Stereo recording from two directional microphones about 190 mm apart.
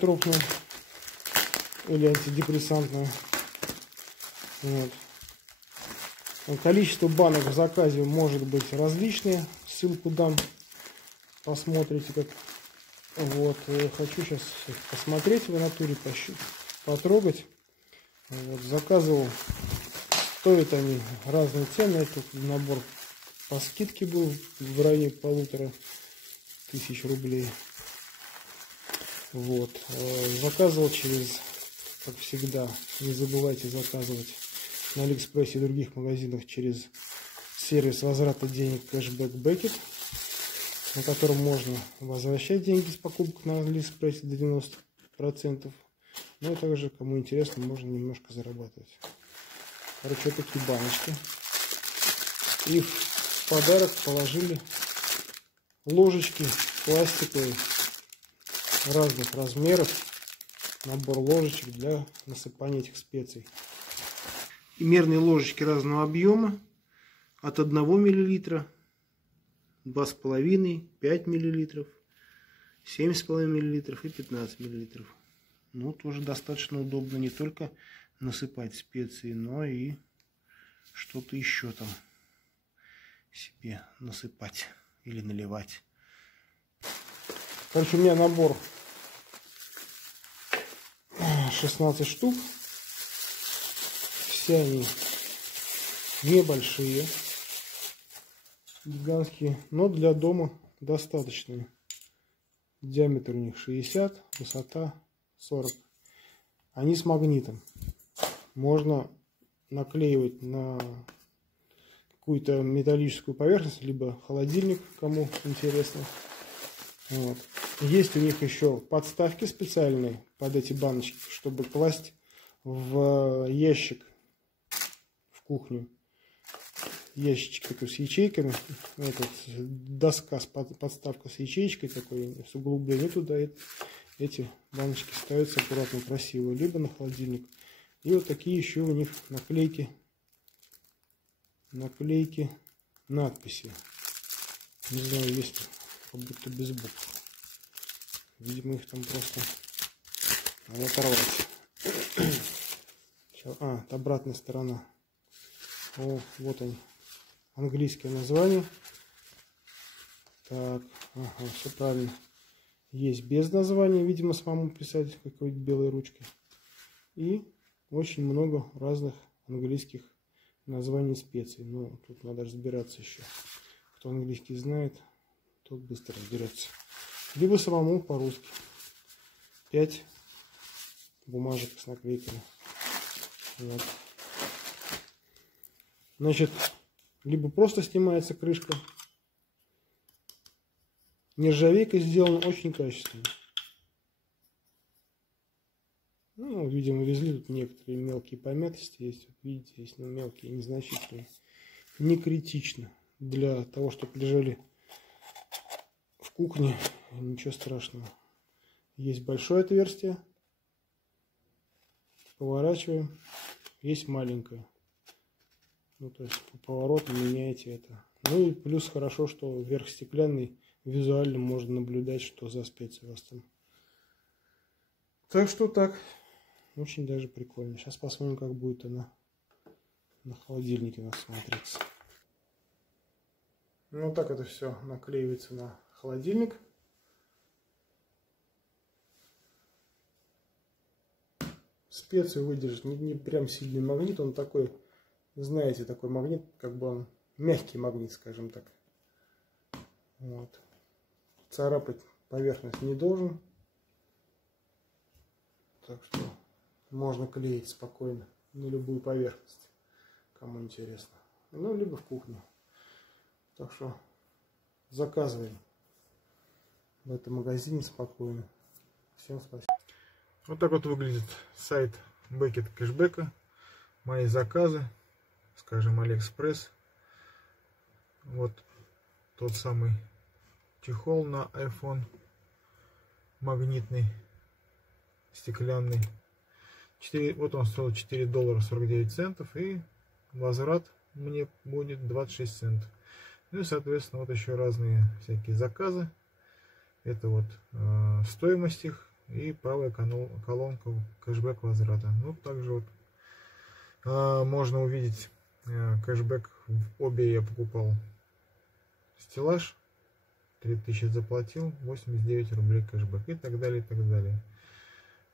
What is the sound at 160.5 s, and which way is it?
Speech, 35° left (ahead or behind).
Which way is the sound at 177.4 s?
30° left (ahead or behind).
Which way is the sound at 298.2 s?
10° right (ahead or behind).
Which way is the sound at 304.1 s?
15° right (ahead or behind).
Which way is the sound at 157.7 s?
35° left (ahead or behind).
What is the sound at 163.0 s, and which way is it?
Speech, 30° left (ahead or behind).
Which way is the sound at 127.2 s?
35° left (ahead or behind).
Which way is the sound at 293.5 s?
10° right (ahead or behind).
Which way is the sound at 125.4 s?
35° left (ahead or behind).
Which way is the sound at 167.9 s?
30° left (ahead or behind).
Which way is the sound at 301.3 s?
10° right (ahead or behind).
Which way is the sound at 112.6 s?
35° left (ahead or behind).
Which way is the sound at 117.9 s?
45° left (ahead or behind).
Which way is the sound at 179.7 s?
35° left (ahead or behind).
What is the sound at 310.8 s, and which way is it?
Speech, 5° right (ahead or behind).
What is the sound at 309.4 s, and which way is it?
Speech, 10° right (ahead or behind).